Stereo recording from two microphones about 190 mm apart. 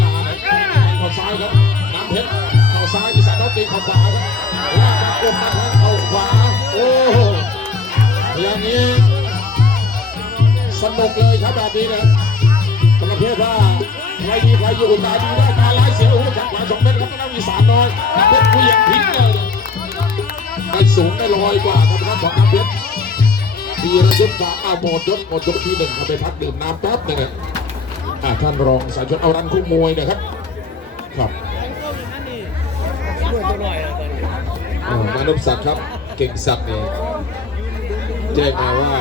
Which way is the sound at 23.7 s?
50° left (ahead or behind).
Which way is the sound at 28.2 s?
50° left (ahead or behind).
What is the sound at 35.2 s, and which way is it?
Speech, 60° left (ahead or behind).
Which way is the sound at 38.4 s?
65° left (ahead or behind).